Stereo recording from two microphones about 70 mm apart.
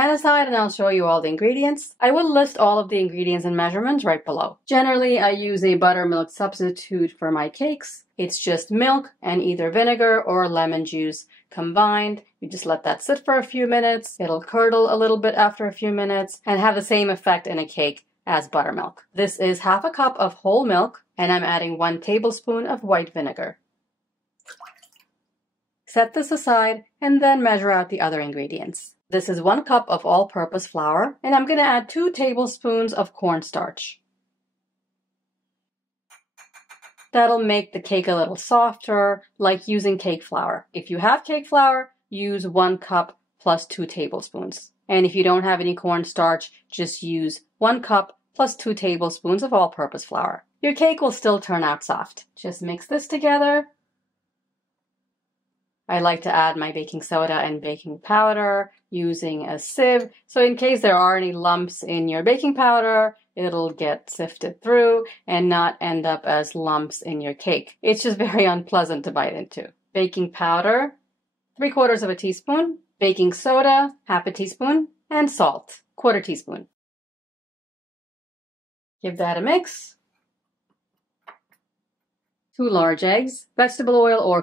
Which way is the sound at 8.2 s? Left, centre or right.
Left.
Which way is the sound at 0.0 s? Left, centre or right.
Left.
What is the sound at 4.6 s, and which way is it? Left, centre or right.
A woman's voice, left.